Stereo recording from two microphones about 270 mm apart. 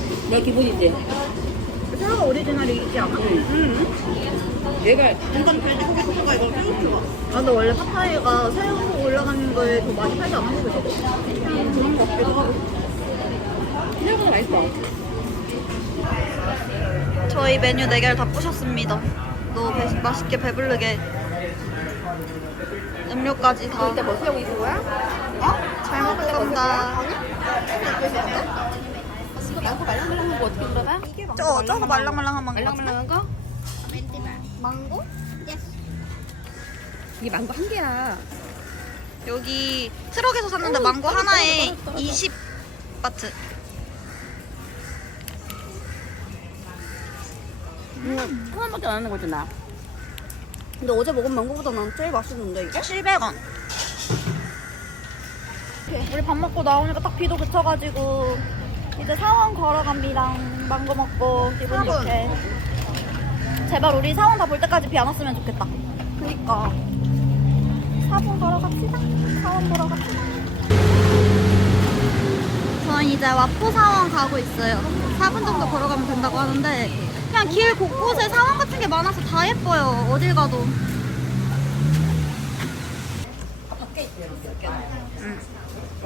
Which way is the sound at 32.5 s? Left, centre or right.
Left.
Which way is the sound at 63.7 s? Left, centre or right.
Centre.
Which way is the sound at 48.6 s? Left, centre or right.
Centre.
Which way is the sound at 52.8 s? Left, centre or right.
Centre.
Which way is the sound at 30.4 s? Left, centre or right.
Left.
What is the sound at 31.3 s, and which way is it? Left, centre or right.
Speech, centre.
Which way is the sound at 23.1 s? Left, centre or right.
Centre.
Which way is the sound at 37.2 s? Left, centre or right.
Right.